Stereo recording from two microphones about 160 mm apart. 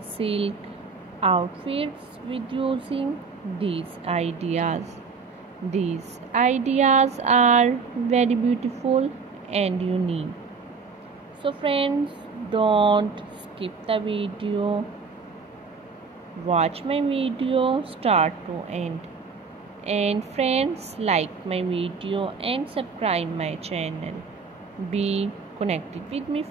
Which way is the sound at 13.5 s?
35° right (ahead or behind).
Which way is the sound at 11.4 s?
35° right (ahead or behind).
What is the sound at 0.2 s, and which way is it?
Speech, 35° right (ahead or behind).